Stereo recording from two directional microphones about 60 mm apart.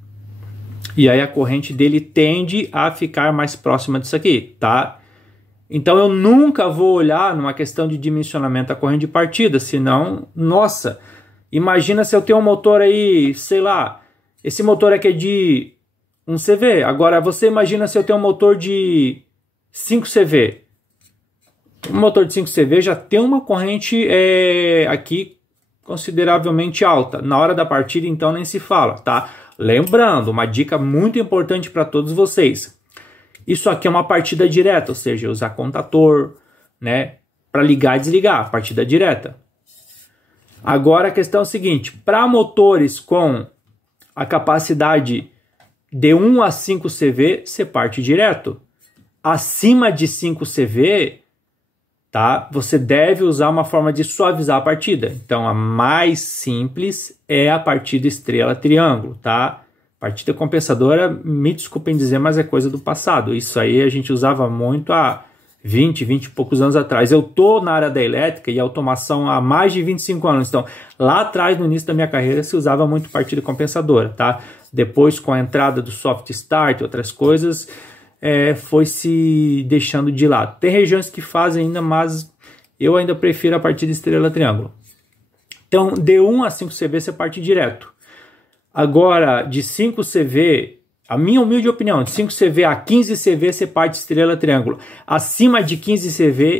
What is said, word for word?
E aí a corrente dele tende a ficar mais próxima disso aqui, tá? Então eu nunca vou olhar numa questão de dimensionamento da corrente de partida, senão, nossa, imagina se eu tenho um motor aí, sei lá, esse motor aqui é de um C V, agora você imagina se eu tenho um motor de cinco C V. Um motor de cinco C V já tem uma corrente é, aqui consideravelmente alta. Na hora da partida, então, nem se fala, tá? Lembrando, uma dica muito importante para todos vocês. Isso aqui é uma partida direta, ou seja, usar contator, né, para ligar e desligar, partida direta. Agora a questão é a seguinte, para motores com a capacidade de um a cinco C V, você parte direto. Acima de cinco C V, tá, você deve usar uma forma de suavizar a partida. Então a mais simples é a partida estrela-triângulo, tá? Partida compensadora, me desculpem dizer, mas é coisa do passado. Isso aí a gente usava muito há vinte, vinte e poucos anos atrás. Eu tô na área da elétrica e automação há mais de vinte e cinco anos. Então, lá atrás, no início da minha carreira, se usava muito partida compensadora, tá? Depois, com a entrada do soft start e outras coisas, é, foi se deixando de lado. Tem regiões que fazem ainda, mas eu ainda prefiro a partida estrela-triângulo. Então, de um a cinco C V, você parte direto. Agora, de cinco C V, a minha humilde opinião, de cinco C V a quinze C V, você parte estrela-triângulo. Acima de quinze C V,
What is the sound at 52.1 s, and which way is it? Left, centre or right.
Speech, left.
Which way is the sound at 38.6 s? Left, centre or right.
Left.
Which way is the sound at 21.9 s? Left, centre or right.
Left.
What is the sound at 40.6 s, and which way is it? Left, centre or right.
Speech, left.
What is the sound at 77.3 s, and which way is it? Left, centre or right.
Speech, left.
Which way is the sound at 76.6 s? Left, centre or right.
Left.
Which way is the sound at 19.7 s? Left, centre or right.
Left.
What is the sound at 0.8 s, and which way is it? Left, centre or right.
Speech, centre.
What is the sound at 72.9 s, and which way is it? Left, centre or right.
Speech, left.